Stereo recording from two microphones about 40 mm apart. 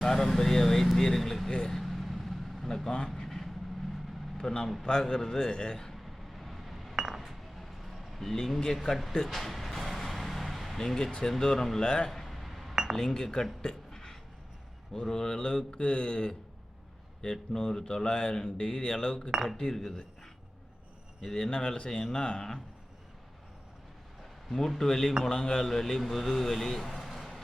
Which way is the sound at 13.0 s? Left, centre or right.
Centre.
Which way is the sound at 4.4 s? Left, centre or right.
Centre.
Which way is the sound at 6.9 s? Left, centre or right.
Centre.